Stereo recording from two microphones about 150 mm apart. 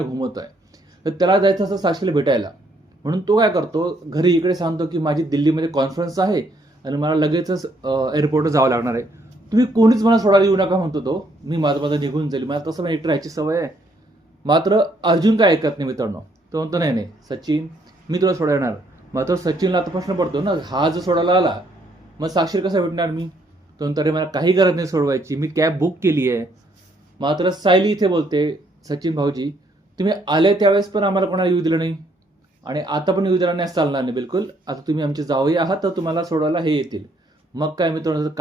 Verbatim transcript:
घुमत आहे, तर त्याला जायचं असतं साक्षीला भेटायला. म्हणून तो काय करतो, घरी इकडे सांगतो की माझी दिल्लीमध्ये कॉन्फरन्स आहे आणि मला लगेचच एअरपोर्टवर जावं लागणार आहे, तुम्ही कोणीच मला सोडायला येऊ नका म्हणतो तो, मी माझं माझं निघून जाईल, मला तसं एकटं राहायची सवय आहे. मात्र अर्जुन काय ऐकत नाही मित्रांनो, तो म्हणतो नाही नाही सचिन मी तुला सोडायला येणार. मात्र सचिनला आता प्रश्न पडतो ना, हा जर सोडायला आला मग साक्षीला कसं भेटणार मी, तो म्हणतो अरे मला काही गरज नाही सोडवायची, मी कॅब बुक केली आहे. मात्र सायली इथे बोलते, सचिन भाऊजी तुम्ही आले त्यावेळेस पण आम्हाला कोणाला येऊ दिलं नाही आणि आता पण येऊ दिलं नाही चालणार नाही बिलकुल, आता तुम्ही आमचे जावई आहात तर तुम्हाला सोडवायला हे येतील. मग काय मित्रांनो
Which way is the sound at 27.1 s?
30° right (ahead or behind).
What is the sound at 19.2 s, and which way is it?
Speech, 20° right (ahead or behind).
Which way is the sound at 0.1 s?
25° right (ahead or behind).